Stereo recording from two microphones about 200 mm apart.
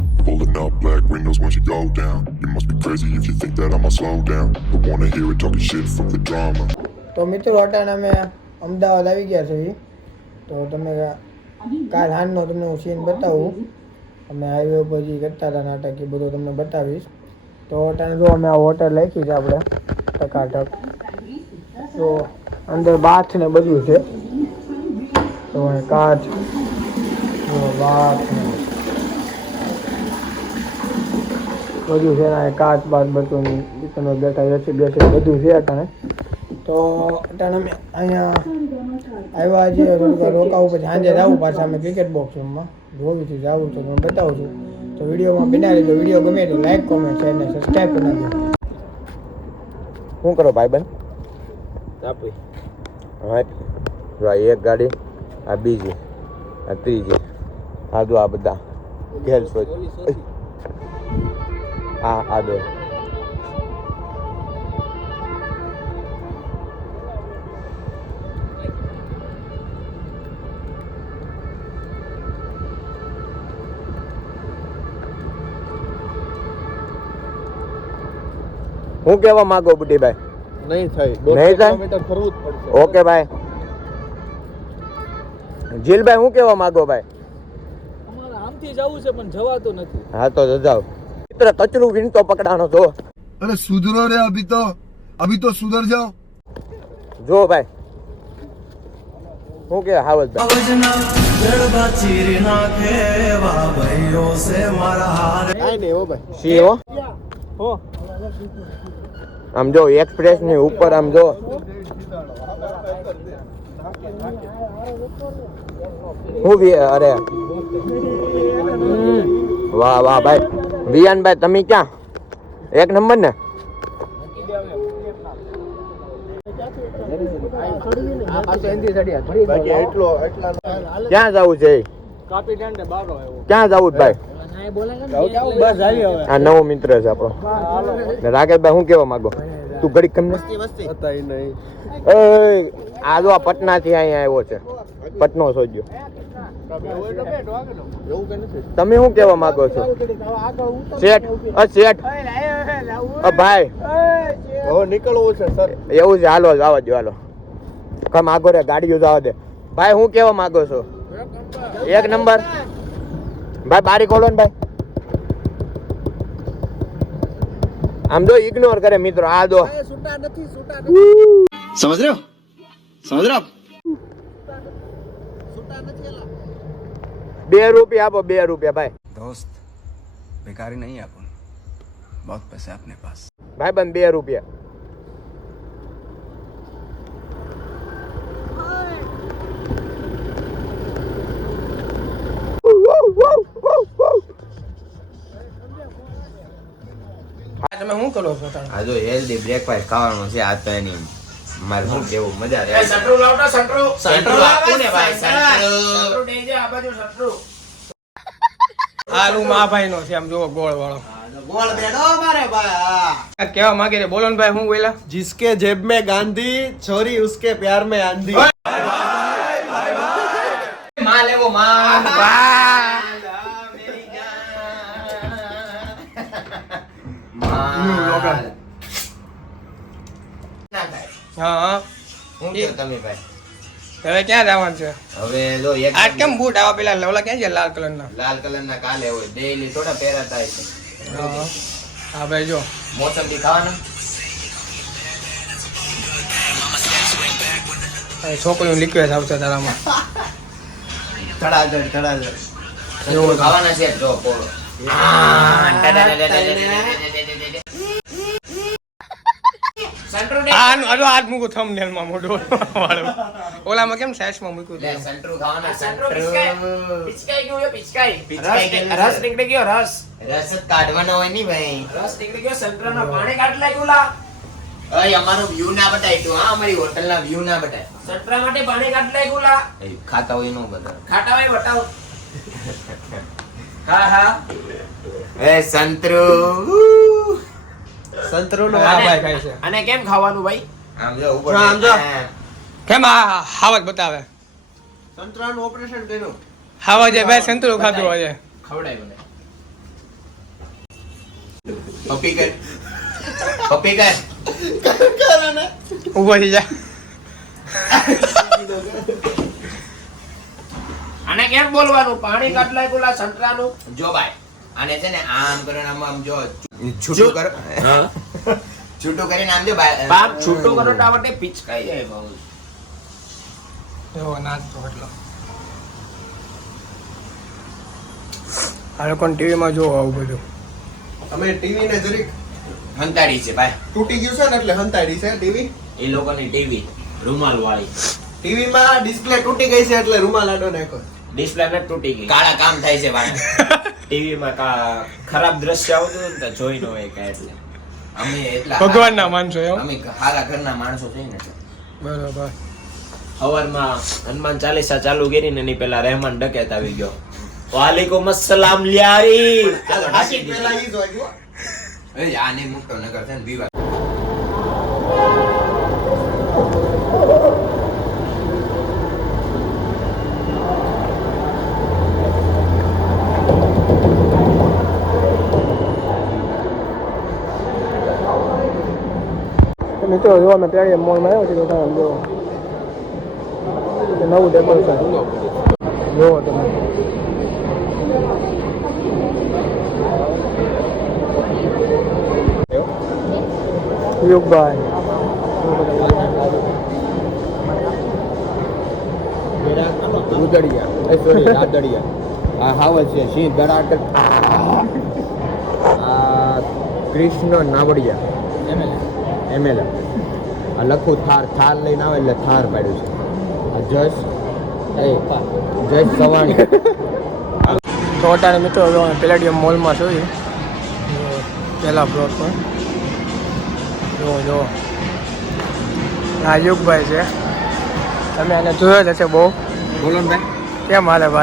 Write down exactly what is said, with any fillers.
Pulling up black windows once you go down. You must be crazy if you think that I'ma slow down. Don't wanna hear it talking shit, fuck the drama. તો મિત્રો અટાણે અમે અમદાવાદ આવી ગયા છીએ. તો તમે કાલ હાંજનો તમને હું સીન બતાવું. અમે હાઈવે ઉપર જે કરતા હતા નાટક એ બધું તમને બતાવીશ. તો અટાણે જો અમે આ હોટલ લખી છે આપણે ટકાટક. તો અંદર બાથ ને બધું છે. તો કાચ બાથ બધું છે ને કાચ બાદ બધું તમે બેઠા બેસી બેસી બધું છે અટાણે. તો અટાણે અમે અહીંયા આવ્યા છે થોડુંક રોકાવું પછી સાંજે જવું પાછા અમે ક્રિકેટ બોક્સ રૂમમાં જોવું છું જવું છું હું બતાવું છું. તો વિડીયોમાં બના લેજો. વિડીયો ગમે તો લાઈક કોમેન્ટ શેર ને સબસ્ક્રાઈબ કરી નાખજો. શું કરો ભાઈબંધ? આપી હા આ એક ગાડી, આ બીજી, આ ત્રીજી, આ દો આ બધા ઘેર સોચ આ આ દો હું કહેવા માંગો બુટીભાઈ? નહીં થાય નહીં થાય ફરવું જ પડશે. ઓકે ભાઈ. જીલભાઈ હું કહેવા માંગો ભાઈ? અમારે આમથી જવું છે પણ જવાતું નથી. હા તો જાવ. મિત્ર કચરું વીણતો પકડાનો જો. અરે સુધરો રે અભી તો અભી તો સુધર જાઓ. જો ભાઈ હું કે હાવલ ભાઈ હો હો આમ જો એક્સપ્રેસ ની ઉપર આમ જો હું અરે વાહ વાહ ભાઈ વિયાનભાઈ તમે ક્યાં એક નંબર ને. ક્યાં જવું છે? ક્યાં જવું ભાઈ? આ નવો મિત્ર છે આપણો રાકેશભાઈ. શું કેવા માંગો? તું ઘડી કમ આ જો આ પટના થી અહીંયા આવ્યો છે. પટનો સોજ્યો. તમે શું કેવા માંગો છો? શેઠ અ શેઠ અ ભાઈ હવે નીકળવું છે સર. એવું છે હાલો આવવા દો હાલો. કમ આગો રે ગાડીઓ જવા દે ભાઈ. શું કેવા માંગો છો? એક નંબર ભાઈ. બારી ખોલો ને ભાઈ. આમ જો ઇગ્નોર કરે મિત્રો. આ દો સમજ રહ્યો સમજ રહ્યો. બે રૂપિયા આપો. બે રૂપિયા ભાઈ. દોસ્ત બેકારી નહીં આપો. बहुत पैसे अपने पास. भाई बंद બે રૂપિયા. તમે શું કરો છો? આ જો હેલ્ધી બ્રેકફાસ્ટ ખાવાનું છે આજ તો. એની મારે શું કેવું મજા રહે. સટરો લાવતા સટરો સટરો આપો ને ભાઈ. સટરો દેજો આ બાજુ સટરો. આ રૂમ આ ભાઈ નો છે આમ જો ગોળ વાળો. ગોળ બેડો મારે ભાઈ. આ કેવા માંગે છે બોલો ને ભાઈ. હું બોલા जिसके जेब में गांधी छोरी उसके प्यार में आंधी. माल है वो माल. હા હું કે તમે ભાઈ હવે ક્યાં જવાનું છે હવે જો એક આ કેમ બૂટ આવા પેલા ઓલા ક્યાં છે લાલ કલરના લાલ કલરના કાલે હોય ડેઈલી થોડા પહેરાતા છે હા ભાઈ જો મોસંબી ખાવાના છોકરીનું લિક્વિડ આવશે તારામાં ધડાધડ ધડાધડ જો ખાવાના છે જો પોળો આનો હાથ મૂકું થંબનેલમાં મોઢો વાળો ઓલામાં કેમ સાઈઝમાં મૂક્યું છે સંતરું ખાવાના સંતરું પિચકાઈ ગયો પિચકાઈ પિચકાઈ રસ નીકળી ગયો રસ રસ કાઢવાનો હોય ની ભાઈ રસ નીકળી ગયો સંતરાનો પાણી કાઢ લાગ્યું લા અય અમારો વ્યૂ ના બતાય તું હા અમારી હોટલના વ્યૂ ના બતાય સંતરા માટે પાણી કાઢ લાગ્યું લા એ ખાતા હોય નો બધા ખાતા હોય બતાવ હા હા એ સંતરું સંતરું નો આ ભાઈ ખાય છે અને કેમ ખાવાનું ભાઈ આમ જો ઉપર આમ જો કેમ આ હાવજ બતાવે સંતરાનું ઓપરેશન કર્યું હાવજે ભાઈ સંતરું ખાધું હોય ખવડાય મને પપ્પી કર પપ્પી કર કર ને ઉભો થઈ જા અને કેમ બોલવાનું પાણી કાટલાય ગોલા સંતરાનું જો ભાઈ આને છે ને આમ કરો આમ આમ જો છૂટું કરો હા છૂટું કરીને આમ જો બાપ છૂટું કરો તો આવડે પિચકાઈ જાય બહુ જો નાચ તો એટલો આ લોકો ટીવી માં જો આવું બધું અમે ટીવી ને જરીક હંતાડી છે ભાઈ તૂટી ગયું છે ને એટલે હંતાડી છે ટીવી એ લોકોની ટીવી રૂમાલ વાળી ટીવી માં ડિસ્પ્લે તૂટી ગઈ છે એટલે રૂમાલ આડો નાખ્યો ડિસ્પ્લે ને તૂટી ગઈ કાળા કામ થાય છે ભાઈ ટીવી માં ખરાબ દ્રશ્ય આવતું ને તો જોઈ નો હોય કાય એટલે અમે એટલા ભગવાનના માણસો એમ અમે હારા ઘરના માણસો છે ને બરાબર સવારમાં હનુમાન ચાલીસા ચાલુ કરીને એની પેલા રહેમાન ડકેત આવી ગયો વાલેકુમ અસલામ લ્યારી ચાલો ડાકી પેલા ઈ જોજો એ આને મુક્તો નગર છે ને વિવાદ મિત્રો જોવા મેં ત્યારે મોલમાં આવ્યો છે તો તમે જો નવું ટેબલ છે જોવો તમે યુગભાઈ ઉદડિયા સોરી રાદડિયા આ હાવજ છે સિંહ દરાટ આ કૃષ્ણ નાવડિયા એમએલ આ લખું થાર થાર લઈને આવે એટલે થાર પાડ્યું છે આ જશ જશ સવાણી તો અટાણે મિત્રો પેલાડિયમ મોલમાં જોઈએ પહેલા ફ્લોર પર જો જો આ યુગભાઈ છે તમે આને જોયો જ હશે બહુ બોલો ને ભાઈ કેમ હાલે ભાઈ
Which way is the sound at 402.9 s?
65° left (ahead or behind).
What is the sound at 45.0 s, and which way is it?
Speech, 35° right (ahead or behind).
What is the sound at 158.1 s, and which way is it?
A man's voice, 15° left (ahead or behind).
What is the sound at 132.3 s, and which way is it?
Speech, 20° right (ahead or behind).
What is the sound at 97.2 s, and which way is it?
Speech, 10° right (ahead or behind).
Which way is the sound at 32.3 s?
5° left (ahead or behind).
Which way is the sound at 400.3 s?
50° left (ahead or behind).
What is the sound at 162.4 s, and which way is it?
Speech, 60° left (ahead or behind).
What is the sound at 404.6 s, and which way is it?
Vehicle, 35° left (ahead or behind).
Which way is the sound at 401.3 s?
65° left (ahead or behind).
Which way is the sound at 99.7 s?
10° right (ahead or behind).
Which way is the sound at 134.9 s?
40° left (ahead or behind).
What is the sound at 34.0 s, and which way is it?
Speech, centre (ahead or behind).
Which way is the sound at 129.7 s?
35° left (ahead or behind).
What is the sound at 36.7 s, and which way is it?
Speech, 40° right (ahead or behind).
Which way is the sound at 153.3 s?
15° left (ahead or behind).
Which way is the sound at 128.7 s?
50° left (ahead or behind).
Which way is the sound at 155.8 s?
15° left (ahead or behind).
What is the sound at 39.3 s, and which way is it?
Speech, 50° right (ahead or behind).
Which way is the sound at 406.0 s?
55° left (ahead or behind).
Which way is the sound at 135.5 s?
45° left (ahead or behind).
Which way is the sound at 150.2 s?
25° left (ahead or behind).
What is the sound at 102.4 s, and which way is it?
Music, centre (ahead or behind).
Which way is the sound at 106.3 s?
15° left (ahead or behind).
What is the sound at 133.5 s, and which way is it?
Speech, 10° left (ahead or behind).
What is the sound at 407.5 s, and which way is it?
Speech, 55° left (ahead or behind).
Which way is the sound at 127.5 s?
50° left (ahead or behind).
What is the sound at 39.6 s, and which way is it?
Speech, 30° right (ahead or behind).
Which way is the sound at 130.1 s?
20° left (ahead or behind).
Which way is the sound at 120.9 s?
10° left (ahead or behind).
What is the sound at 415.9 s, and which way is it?
Speech, 55° left (ahead or behind).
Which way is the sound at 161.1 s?
55° left (ahead or behind).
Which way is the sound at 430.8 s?
10° left (ahead or behind).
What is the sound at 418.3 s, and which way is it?
Speech, 5° left (ahead or behind).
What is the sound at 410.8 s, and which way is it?
Speech, 55° left (ahead or behind).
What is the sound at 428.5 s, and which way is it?
Speech, 20° left (ahead or behind).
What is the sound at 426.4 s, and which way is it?
Speech, 10° left (ahead or behind).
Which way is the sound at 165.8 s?
30° left (ahead or behind).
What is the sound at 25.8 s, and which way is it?
Speech, 10° left (ahead or behind).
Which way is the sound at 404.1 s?
45° left (ahead or behind).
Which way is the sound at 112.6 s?
60° left (ahead or behind).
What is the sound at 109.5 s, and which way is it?
A man's voice, 10° left (ahead or behind).